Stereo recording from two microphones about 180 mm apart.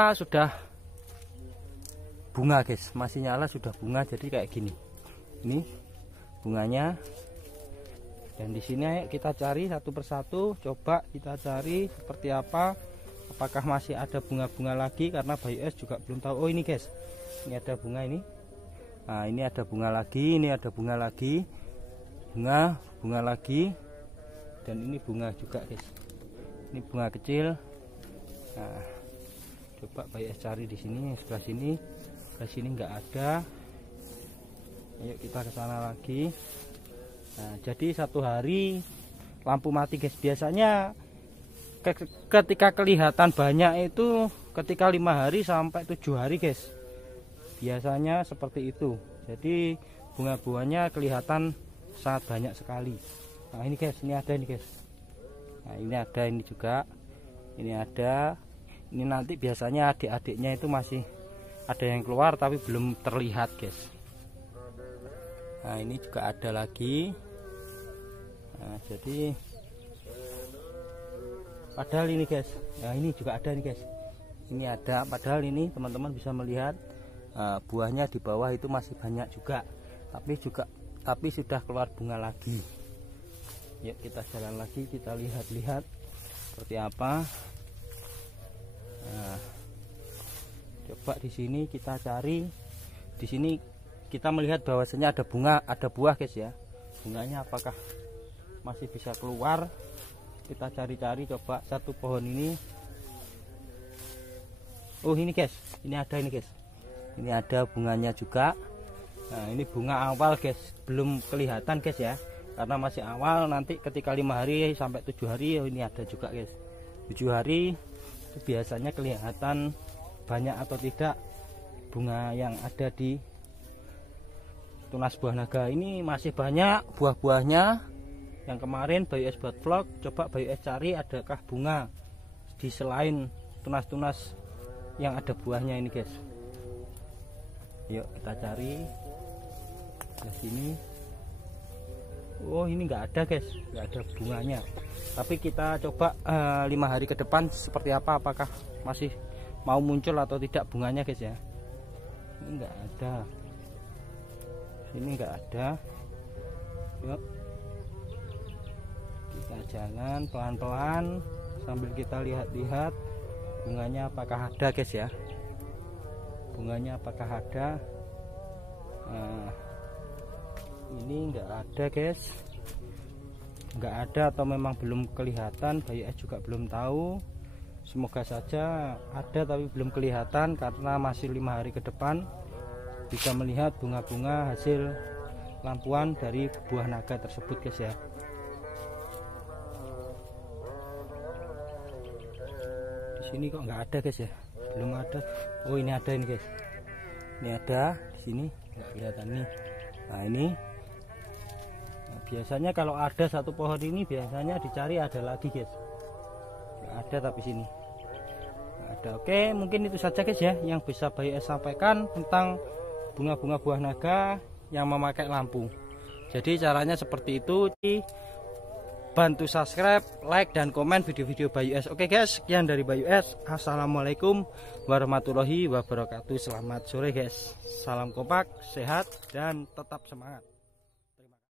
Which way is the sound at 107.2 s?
15° right (ahead or behind).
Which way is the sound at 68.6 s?
10° right (ahead or behind).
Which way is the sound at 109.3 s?
Centre (ahead or behind).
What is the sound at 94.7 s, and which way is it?
Speech, 15° right (ahead or behind).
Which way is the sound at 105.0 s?
5° right (ahead or behind).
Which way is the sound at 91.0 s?
Centre (ahead or behind).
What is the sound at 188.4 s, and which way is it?
Music, 45° left (ahead or behind).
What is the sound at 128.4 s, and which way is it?
A man's voice, 5° right (ahead or behind).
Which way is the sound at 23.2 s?
15° right (ahead or behind).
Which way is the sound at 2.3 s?
15° right (ahead or behind).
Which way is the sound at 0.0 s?
10° right (ahead or behind).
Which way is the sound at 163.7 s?
5° right (ahead or behind).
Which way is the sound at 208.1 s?
40° left (ahead or behind).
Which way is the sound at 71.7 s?
10° right (ahead or behind).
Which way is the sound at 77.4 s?
20° right (ahead or behind).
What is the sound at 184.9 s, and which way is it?
Music, 20° left (ahead or behind).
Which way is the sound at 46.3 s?
Centre (ahead or behind).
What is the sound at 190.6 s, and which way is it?
Music, 20° left (ahead or behind).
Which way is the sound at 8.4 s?
5° right (ahead or behind).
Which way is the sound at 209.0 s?
10° right (ahead or behind).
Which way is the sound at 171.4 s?
10° right (ahead or behind).